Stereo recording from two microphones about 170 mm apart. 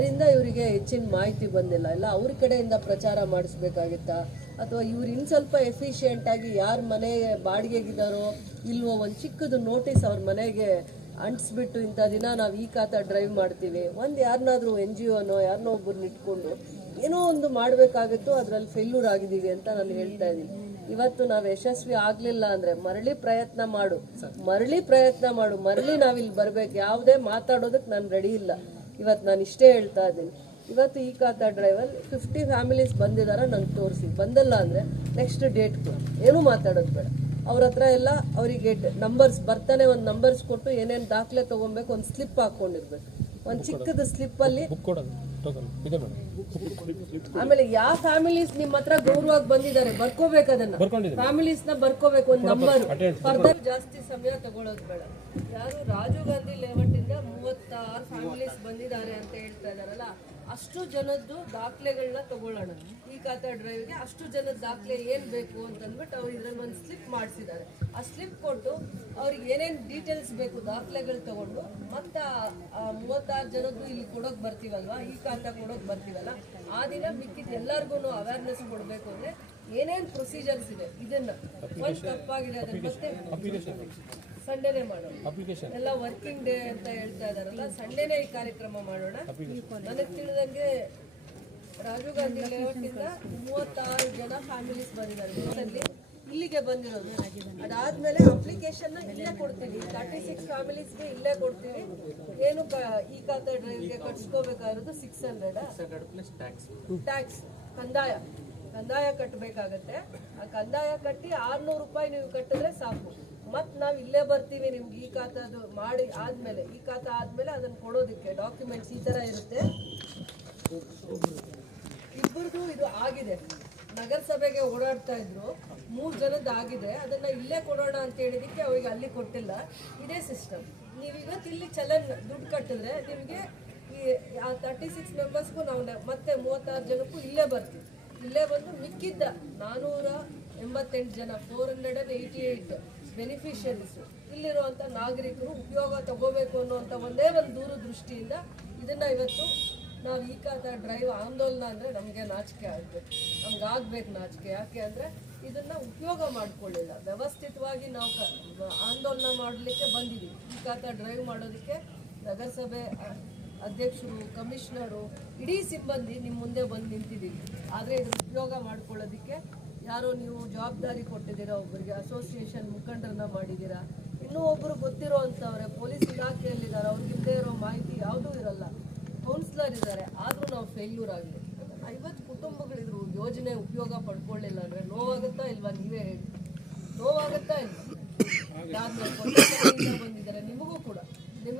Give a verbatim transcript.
ಇದರಿಂದ ಇವರಿಗೆ ಹೆಚ್ಚಿನ ಮಾಹಿತಿ ಬಂದಿಲ್ಲ. ಇಲ್ಲ ಅವ್ರ ಕಡೆಯಿಂದ ಪ್ರಚಾರ ಮಾಡಿಸ್ಬೇಕಾಗಿತ್ತಾ, ಅಥವಾ ಇವ್ರು ಇನ್ನು ಸ್ವಲ್ಪ ಎಫಿಷಿಯೆಂಟ್ ಆಗಿ ಯಾರು ಮನೆ ಬಾಡಿಗೆಗಿದ್ದಾರೋ ಇಲ್ವೋ ಒಂದು ಚಿಕ್ಕದು ನೋಟಿಸ್ ಅವ್ರ ಮನೆಗೆ ಅಂಟಿಸ್ಬಿಟ್ಟು ಇಂಥ ದಿನ ನಾವು ಈ ಖಾತಾ ಡ್ರೈವ್ ಮಾಡ್ತೀವಿ, ಒಂದು ಯಾರನ್ನಾದ್ರೂ ಎನ್ ಜಿ ಒನೋ ಯಾರನ್ನೋ ಒಬ್ಬರನ್ನ ಇಟ್ಕೊಂಡು ಏನೋ ಒಂದು ಮಾಡಬೇಕಾಗಿತ್ತು, ಅದರಲ್ಲಿ ಫೇಲ್ಯೂರ್ ಆಗಿದ್ದೀವಿ ಅಂತ ನಾನು ಹೇಳ್ತಾ ಇದ್ದೀನಿ. ಇವತ್ತು ನಾವು ಯಶಸ್ವಿ ಆಗಲಿಲ್ಲ ಅಂದರೆ ಮರಳಿ ಪ್ರಯತ್ನ ಮಾಡು ಮರಳಿ ಪ್ರಯತ್ನ ಮಾಡು ಮರಳಿ ನಾವಿಲ್ಲಿ ಬರಬೇಕು. ಯಾವುದೇ ಮಾತಾಡೋದಕ್ಕೆ ನಾನು ರೆಡಿ ಇಲ್ಲ. ಇವತ್ತು ನಾನು ಇಷ್ಟೇ ಹೇಳ್ತಾ ಇದ್ದೀನಿ. ಇವತ್ತು ಈ ಖಾತಾ ಡ್ರೈವರ್ ಫಿಫ್ಟಿ ಫ್ಯಾಮಿಲೀಸ್ ಬಂದಿದ್ದಾರೆ, ನಂಗೆ ತೋರಿಸಿ. ಬಂದಲ್ಲ ಅಂದರೆ ನೆಕ್ಸ್ಟ್ ಡೇಟ್ ಕೊಡು, ಏನೂ ಮಾತಾಡೋದು ಬೇಡ. ಅವ್ರ ಹತ್ರ ಎಲ್ಲ ಅವರಿಗೆ ನಂಬರ್ಸ್ ಬರ್ತಾನೆ, ಒಂದು ನಂಬರ್ಸ್ ಕೊಟ್ಟು ಏನೇನು ದಾಖಲೆ ತೊಗೊಬೇಕು, ಒಂದು ಸ್ಲಿಪ್ ಹಾಕ್ಕೊಂಡಿರ್ಬೇಕು. ಒಂದು ಚಿಕ್ಕದ ಸ್ಲಿಪ್ಪಲ್ಲಿ ಆಮೇಲೆ ಯಾವ ಫ್ಯಾಮಿಲೀಸ್ ನಿಮ್ಮ ಹತ್ರ ಗೌರವವಾಗಿ ಬಂದಿದ್ದಾರೆ ಬರ್ಕೋಬೇಕು, ಅದನ್ನ ಫ್ಯಾಮಿಲೀಸ್ ನ ಬರ್ಕೋಬೇಕು. ಒಂದು ನಂಬರ್ ಫರ್ದರ್ ಜಾಸ್ತಿ ಸಮಯ ತಗೊಳ್ಳೋದು ಬೇಡ. ಯಾರು ರಾಜೀವ್ ಗಾಂಧಿ ಲೇಔಟ್ ಇಂದ ಮೂವತ್ತಾರು ಫ್ಯಾಮಿಲೀಸ್ ಬಂದಿದ್ದಾರೆ ಅಂತ ಹೇಳ್ತಾ ಇದಾರಲ್ಲ, ಅಷ್ಟು ಜನದ್ದು ದಾಖಲೆಗಳನ್ನ ತಗೊಳ್ಳೋಣ. ಈ ಖಾತಾ ಡ್ರೈವ್ಗೆ ಅಷ್ಟು ಜನದ ದಾಖಲೆ ಏನ್ ಬೇಕು ಅಂತಂದ್ಬಿಟ್ಟು ಅವ್ರು ಇದ್ರಲ್ಲಿ ಒಂದು ಸ್ಲಿಪ್ ಮಾಡಿಸಿದ್ದಾರೆ. ಆ ಸ್ಲಿಪ್ ಕೊಟ್ಟು ಅವ್ರಿಗೆ ಏನೇನು ಡೀಟೇಲ್ಸ್ ಬೇಕು ದಾಖಲೆಗಳು ತಗೊಂಡು ಮತ್ತೆ ಮೂವತ್ತಾರು ಜನದ್ದು ಇಲ್ಲಿ ಕೊಡೋಕ್ ಬರ್ತೀವಲ್ವಾ, ಈ ಖಾತಾ ಕೊಡೋಕ್ ಬರ್ತೀವಲ್ಲ, ಆ ದಿನ ಮಿಕ್ಕಿದ ಎಲ್ಲರಿಗೂ ಅವೇರ್ನೆಸ್ ಕೊಡಬೇಕು. ಅಂದ್ರೆ ಏನೇನು ಪ್ರೊಸೀಜರ್ಸ್ ಇದೆ ಇದನ್ನ ಒಂದು ತಪ್ಪಾಗಿದೆ ಅದನ್ನ ಮತ್ತೆ ಸಂಡೇನೆ ಮಾಡೋಣ. ಎಲ್ಲ ವರ್ಕಿಂಗ್ ಡೇ ಅಂತ ಹೇಳ್ತಾ ಇದಾರಲ್ಲ, ಸಂಡೇನೆ ಈ ಕಾರ್ಯಕ್ರಮ ಮಾಡೋಣ. ನನಗೆ ತಿಳಿದಂಗೆ ರಾಜೀವ್ ಗಾಂಧಿ ಲೇಔಟ್ ಇಂದ ಮೂವತ್ತಾರು ಜನ ಫ್ಯಾಮಿಲೀಸ್ ಬಂದಿದ್ದಾರೆ ಇಲ್ಲಿಗೆ ಬಂದಿರೋದು. ಅದಾದ್ಮೇಲೆ ಅಪ್ಲಿಕೇಶನ್ ಇಲ್ಲೇ ಕೊಡ್ತೀವಿ, ತರ್ಟಿ ಸಿಕ್ಸ್ ಫ್ಯಾಮಿಲೀಸ್ಗೆ ಇಲ್ಲೇ ಕೊಡ್ತೀವಿ. ಏನು ಈ ಖಾತಾ ಡ್ರೈವ್ಗೆ ಕಟ್ಸ್ಕೋಬೇಕಾಗಿರೋದು six hundred plus tax tax ಕಂದಾಯ ಕಂದಾಯ ಕಟ್ಟಬೇಕಾಗತ್ತೆ. ಆ ಕಂದಾಯ ಕಟ್ಟಿ ಆರ್ನೂರು ರೂಪಾಯಿ ನೀವು ಕಟ್ಟಿದ್ರೆ ಸಾಕು. ಮತ್ ನಾವ್ ಇಲ್ಲೇ ಬರ್ತೀವಿ ನಿಮ್ಗೆ ಈ ಖಾತಾದು ಮಾಡಿ ಆದ್ಮೇಲೆ, ಈ ಖಾತಾ ಆದ್ಮೇಲೆ ಅದನ್ನ ಕೊಡೋದಕ್ಕೆ ಡಾಕ್ಯುಮೆಂಟ್ಸ್ ಈ ತರ ಇರುತ್ತೆ. ಇಬ್ಬರದು ಇದು ಆಗಿದೆ, ನಗರಸಭೆಗೆ ಓಡಾಡ್ತಾ ಇದ್ರು, ಮೂರ್ ಜನದ್ದು ಆಗಿದೆ, ಅದನ್ನ ಇಲ್ಲೇ ಕೊಡೋಣ ಅಂತ ಹೇಳಿದಕ್ಕೆ ಅವ್ರಿಗೆ ಅಲ್ಲಿ ಕೊಟ್ಟಿಲ್ಲ. ಇದೇ ಸಿಸ್ಟಮ್. ನೀವು ಇವತ್ತು ಇಲ್ಲಿ ಚಲನ್ ದುಡ್ಡು ಕಟ್ಟಿದ್ರೆ ನಿಮ್ಗೆ ಈ ಆ ತರ್ಟಿ ಸಿಕ್ಸ್ ಮೆಂಬರ್ಸ್ಗೂ ನಾವು ಮತ್ತೆ ಮೂವತ್ತಾರು ಜನಕ್ಕೂ ಇಲ್ಲೇ ಬರ್ತೀವಿ. ಇಲ್ಲೇ ಬಂದು ಮಿಕ್ಕಿದ್ದ ನಾನೂರ ಎಂಬತ್ತೆಂಟು ಜನ four hundred and eighty eight beneficiaries ಇಲ್ಲಿರುವಂಥ ನಾಗರಿಕರು ಉಪಯೋಗ ತಗೋಬೇಕು ಅನ್ನುವಂಥ ಒಂದೇ ಒಂದು ದೂರದೃಷ್ಟಿಯಿಂದ ಇದನ್ನು ಇವತ್ತು ನಾವು ಈ ಖಾತಾ ಡ್ರೈವ್ ಆಂದೋಲನ ಅಂದರೆ ನಮಗೆ ನಾಚಿಕೆ ಆಗಬೇಕು, ನಮ್ಗೆ ಆಗ್ಬೇಕು ನಾಚಿಕೆ. ಯಾಕೆ ಅಂದರೆ ಇದನ್ನು ಉಪಯೋಗ ಮಾಡಿಕೊಳ್ಳಿಲ್ಲ. ವ್ಯವಸ್ಥಿತವಾಗಿ ನಾವು ಆಂದೋಲನ ಮಾಡಲಿಕ್ಕೆ ಬಂದಿದ್ದೀವಿ. ಈ ಖಾತಾ ಡ್ರೈವ್ ಮಾಡೋದಕ್ಕೆ ನಗರಸಭೆ ಅಧ್ಯಕ್ಷರು, ಕಮಿಷನರು, ಇಡೀ ಸಿಬ್ಬಂದಿ ನಿಮ್ಮ ಮುಂದೆ ಬಂದು ನಿಂತಿದ್ದೀವಿ. ಆದರೆ ಇದನ್ನು ಉಪಯೋಗ ಮಾಡ್ಕೊಳ್ಳೋದಕ್ಕೆ ಯಾರೋ ನೀವು ಜವಾಬ್ದಾರಿ ಕೊಟ್ಟಿದ್ದೀರಾ, ಒಬ್ಬರಿಗೆ ಅಸೋಸಿಯೇಷನ್ ಮುಖಂಡರನ್ನ ಮಾಡಿದ್ದೀರಾ, ಇನ್ನೂ ಒಬ್ಬರು ಗೊತ್ತಿರೋ ಅಂಥವ್ರೆ ಪೊಲೀಸ್ ಇಲಾಖೆಯಲ್ಲಿದ್ದಾರೆ, ಅವ್ರಿಗೆ ಇಲ್ಲದೆ ಇರೋ ಮಾಹಿತಿ ಯಾವುದೂ ಇರಲ್ಲ, ಕೌನ್ಸಿಲರ್ ಇದ್ದಾರೆ, ಆದರೂ ನಾವು ಫೇಲ್ಯೂರ್ ಆಗಿದೆ. ಐವತ್ತು ಕುಟುಂಬಗಳಿದ್ರು ಯೋಜನೆ ಉಪಯೋಗ ಪಡ್ಕೊಳ್ಳಿಲ್ಲ ಅಂದರೆ ನೋವಾಗುತ್ತಾ ಇಲ್ವಾ? ನೀವೇ ಹೇಳಿ, ನೋವಾಗುತ್ತಾ ಇಲ್ಲ? ಬಂದಿದ್ದಾರೆ ನಿಮಗೂ ಕೂಡ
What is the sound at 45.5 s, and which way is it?
Speech, 35° right (ahead or behind).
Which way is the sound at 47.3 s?
65° right (ahead or behind).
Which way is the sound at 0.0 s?
65° right (ahead or behind).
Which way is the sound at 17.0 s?
65° right (ahead or behind).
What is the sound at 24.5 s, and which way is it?
A woman's voice, 70° right (ahead or behind).